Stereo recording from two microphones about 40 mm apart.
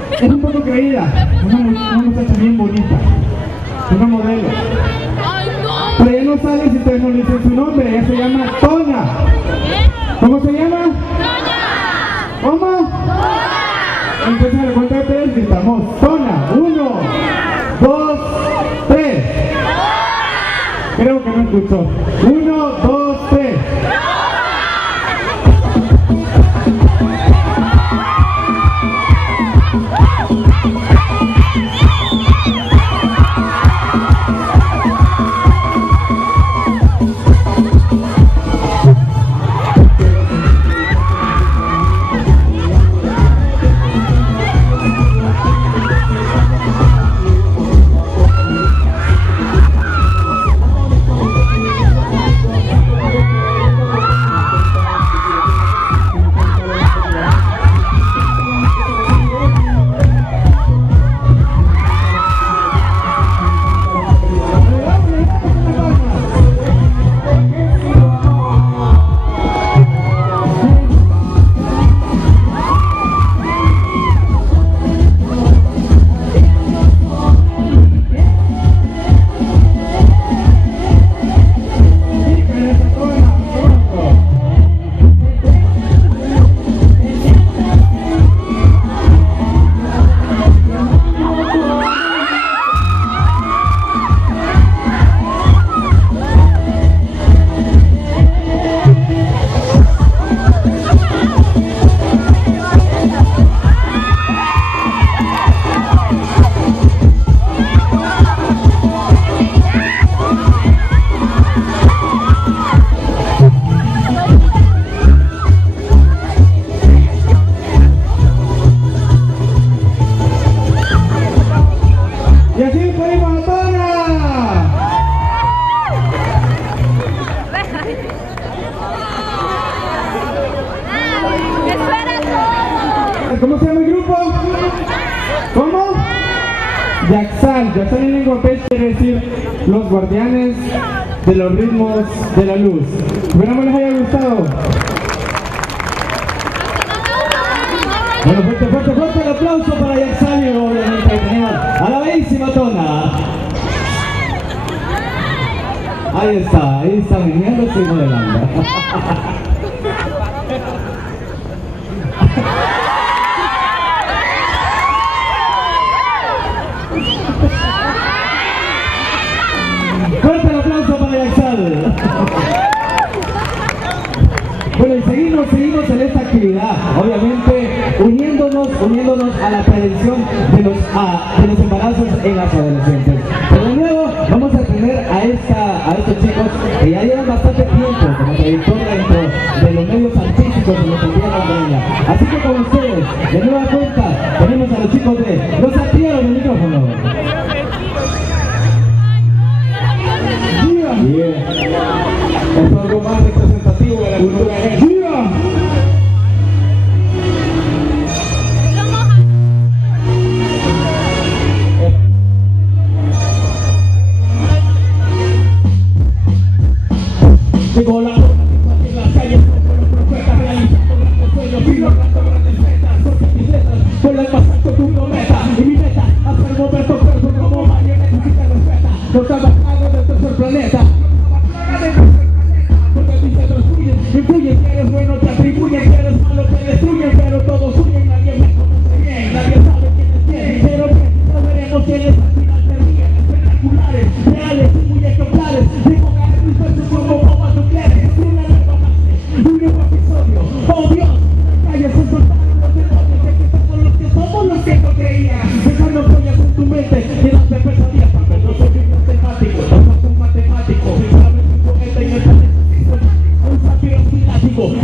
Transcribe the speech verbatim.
Es un poco creída, una, una muchacha bien bonita, una modelo. Pero ella no sale si ustedes no le dicen su nombre, ella se llama Toña. ¿Cómo se llama? Toña. ¿Cómo? Toña. Entonces a la cuenta de tres gritamos Toña. Uno, dos, tres. Creo que no escuchó. Uno, dos, tres. ¿Cómo se llama el grupo? ¿Cómo? Yaxal. Yaxal en lengua pech quiere decir los guardianes de los ritmos de la luz. Esperamos les haya gustado. Bueno, fuerte, fuerte, fuerte el aplauso para Yaxal y obviamente tenemos a la bellísima Tona. Ahí está, ahí está viniéndose y modelando. Fuerte el aplauso para Yaxal. Bueno, y seguimos, seguimos en esta actividad, obviamente uniéndonos, uniéndonos a la prevención de los, a, de los embarazos en las adolescentes. Pero de nuevo vamos a tener a, esta, a estos chicos que ya llevan bastante tiempo como trayectoria dentro de los medios artísticos de nuestra tierra hondureña. Así que con ustedes, de nueva cuenta, tenemos a los chicos de Los Artilleros del micrófono. Yeah. Es algo más representativo de la cultura de llegó la hora en las calles como los profetas realizando grandes sueños y logrando grandes metas, porque mis letras vuelan más alto que un cometa y mi meta hacer mover tu cuerpo como marionetas y te respeta. No trabajamos del tercer planeta, porque mis letras fluyen, influyen, que eres bueno te atribuyen, que eres malo te destruyen, pero todos huyen, nadie me conoce bien, nadie sabe quién es quién, pero bien, sabremos quiénes al final se ríen, espectaculares, reales y muy ejemplares, tengo que hacer mis versos como bombas nucleares, una nueva fase, un nuevo episodio, oh Dios, calles se soltaron los demonios, de que somos los que somos los que no creían, dejando joyas en tu mente, llenas de pesadillas, tal vez no soy un matemático, no soy un matemático, sinceramente un poeta y no es talento sistemático, un sátiro silático.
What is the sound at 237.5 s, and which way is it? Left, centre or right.
Music, left.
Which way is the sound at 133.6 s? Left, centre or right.
Left.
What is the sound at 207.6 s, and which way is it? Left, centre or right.
Music, left.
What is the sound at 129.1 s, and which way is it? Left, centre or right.
Run, centre.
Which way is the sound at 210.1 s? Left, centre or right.
Left.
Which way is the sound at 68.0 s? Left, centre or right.
Centre.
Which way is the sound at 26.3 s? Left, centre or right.
Left.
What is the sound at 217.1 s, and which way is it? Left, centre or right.
Music, left.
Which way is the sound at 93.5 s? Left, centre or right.
Left.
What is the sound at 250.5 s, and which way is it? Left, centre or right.
Music, left.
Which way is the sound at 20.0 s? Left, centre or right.
Left.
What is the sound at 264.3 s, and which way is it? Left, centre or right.
Music, left.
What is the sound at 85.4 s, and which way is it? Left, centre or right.
Music, left.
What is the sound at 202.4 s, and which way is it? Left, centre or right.
Music, left.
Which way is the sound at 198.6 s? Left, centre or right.
Left.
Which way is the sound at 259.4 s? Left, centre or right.
Left.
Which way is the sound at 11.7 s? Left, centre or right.
Left.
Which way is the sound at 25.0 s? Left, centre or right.
Left.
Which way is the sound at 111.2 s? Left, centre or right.
Left.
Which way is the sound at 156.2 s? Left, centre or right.
Left.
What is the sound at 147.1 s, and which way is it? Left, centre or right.
Run, left.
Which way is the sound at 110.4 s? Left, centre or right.
Centre.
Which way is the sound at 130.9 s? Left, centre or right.
Centre.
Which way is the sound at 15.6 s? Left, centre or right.
Left.